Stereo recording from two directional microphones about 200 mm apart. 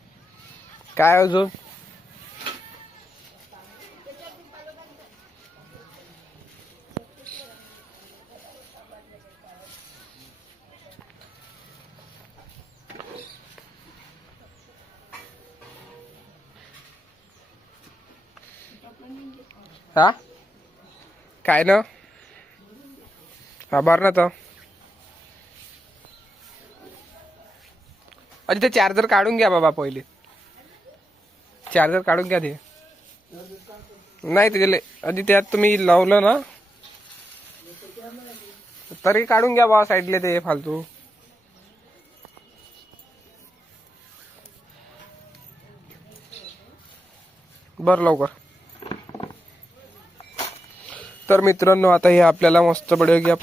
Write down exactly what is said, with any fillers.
काय अजून हा काय ना आभार ना तो अरे ते चार्जर काढून घ्या बाबा पहिले चार्जर काढून घ्या ते नाही त्याच्याले आधी त्यात तुम्ही लावलं ना तरी काढून घ्या बाबा साईडले ते फालतू बर लवकर तर मित्रांनो आता हे आपल्याला मस्त बढिया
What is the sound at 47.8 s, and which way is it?
Speech, 5° left (ahead or behind).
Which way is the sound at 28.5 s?
Centre (ahead or behind).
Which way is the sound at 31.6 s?
5° left (ahead or behind).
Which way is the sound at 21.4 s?
5° left (ahead or behind).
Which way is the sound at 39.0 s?
10° left (ahead or behind).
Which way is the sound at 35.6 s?
5° left (ahead or behind).